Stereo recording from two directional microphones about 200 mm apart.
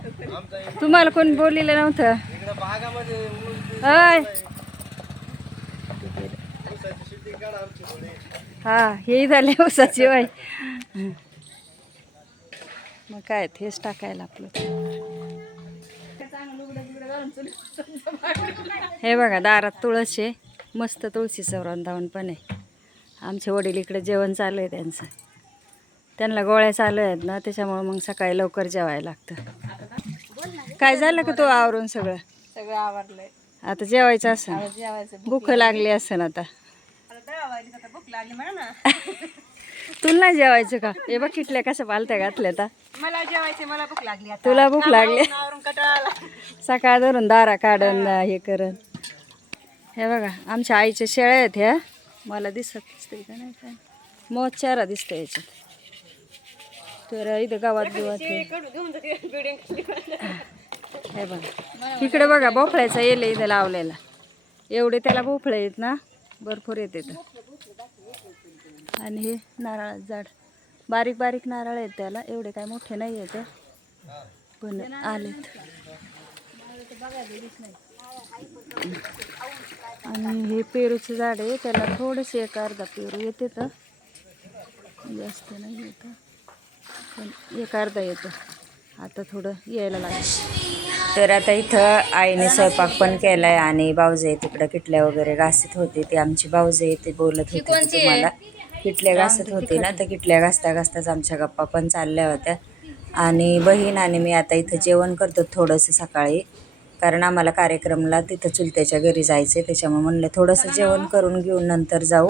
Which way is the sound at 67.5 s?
20° right (ahead or behind).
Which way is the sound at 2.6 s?
25° right (ahead or behind).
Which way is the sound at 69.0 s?
Centre (ahead or behind).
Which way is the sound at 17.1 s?
50° left (ahead or behind).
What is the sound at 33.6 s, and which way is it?
Speech, 5° left (ahead or behind).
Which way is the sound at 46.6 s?
5° left (ahead or behind).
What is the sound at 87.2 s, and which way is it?
Speech, 5° right (ahead or behind).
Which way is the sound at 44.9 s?
5° left (ahead or behind).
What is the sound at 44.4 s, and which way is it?
Speech, 5° left (ahead or behind).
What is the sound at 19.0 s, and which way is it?
Speech, centre (ahead or behind).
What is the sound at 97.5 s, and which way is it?
Speech, 50° left (ahead or behind).